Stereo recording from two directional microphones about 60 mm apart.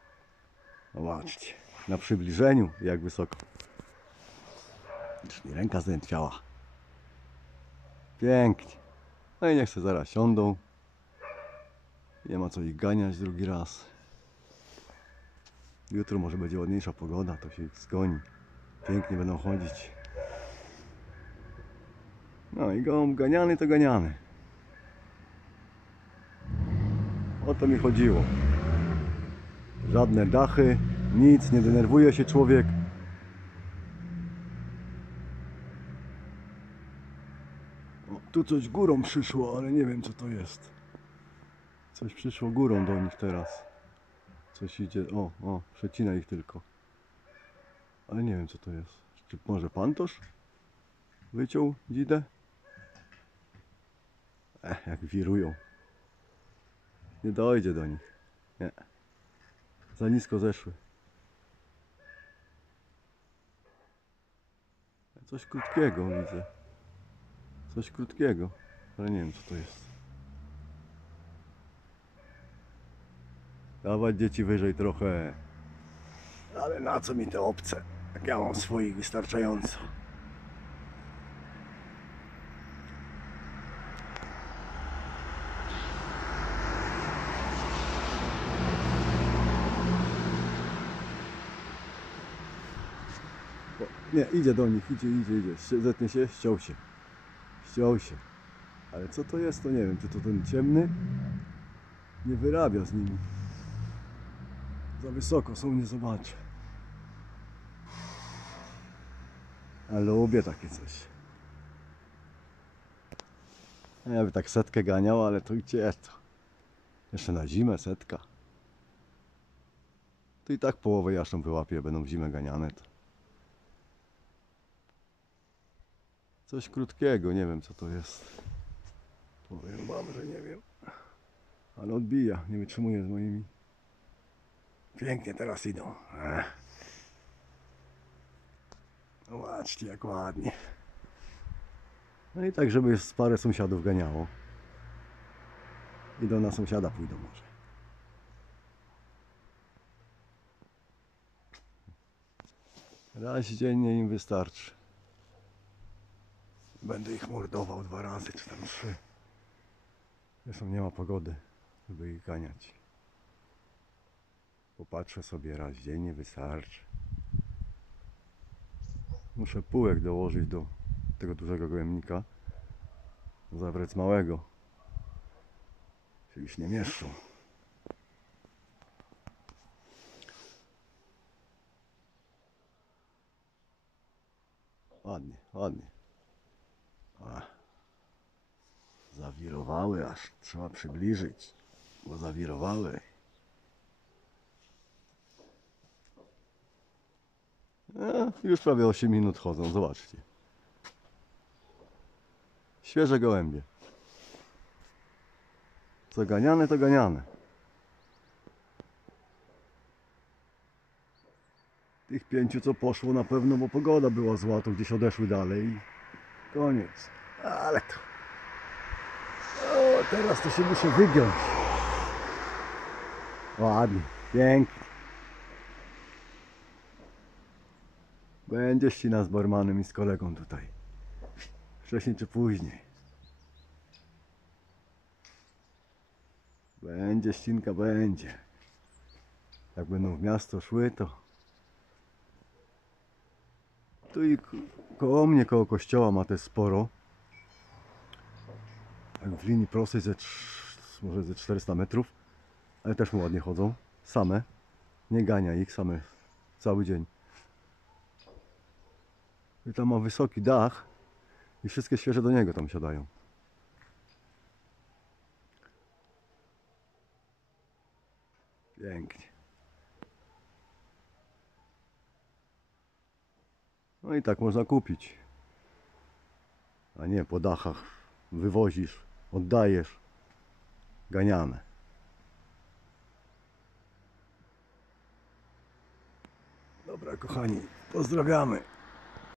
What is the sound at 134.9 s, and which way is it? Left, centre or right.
Speech, centre.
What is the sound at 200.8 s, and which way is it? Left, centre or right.
Vehicle, left.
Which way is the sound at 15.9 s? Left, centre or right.
Centre.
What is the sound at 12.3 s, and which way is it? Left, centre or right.
Speech, centre.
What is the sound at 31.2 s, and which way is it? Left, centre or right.
Speech, centre.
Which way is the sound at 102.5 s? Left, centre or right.
Centre.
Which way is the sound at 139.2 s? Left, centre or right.
Centre.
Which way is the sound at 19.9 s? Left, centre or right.
Centre.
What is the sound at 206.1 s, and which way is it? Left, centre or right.
A man's voice, centre.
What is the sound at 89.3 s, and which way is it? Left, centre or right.
Vehicle, left.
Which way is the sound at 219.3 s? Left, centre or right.
Centre.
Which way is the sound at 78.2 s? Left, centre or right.
Centre.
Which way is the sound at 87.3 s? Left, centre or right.
Centre.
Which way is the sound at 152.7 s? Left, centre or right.
Centre.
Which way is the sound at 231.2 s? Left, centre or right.
Centre.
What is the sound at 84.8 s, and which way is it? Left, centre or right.
Vehicle, left.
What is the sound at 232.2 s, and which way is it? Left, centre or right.
Speech, centre.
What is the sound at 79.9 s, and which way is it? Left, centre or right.
Vehicle, left.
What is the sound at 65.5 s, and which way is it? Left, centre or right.
A man's voice, centre.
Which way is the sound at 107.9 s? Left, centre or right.
Left.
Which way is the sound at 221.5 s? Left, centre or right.
Centre.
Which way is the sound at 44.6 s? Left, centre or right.
Centre.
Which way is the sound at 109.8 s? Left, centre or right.
Centre.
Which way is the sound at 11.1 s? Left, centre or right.
Centre.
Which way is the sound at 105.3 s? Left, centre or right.
Centre.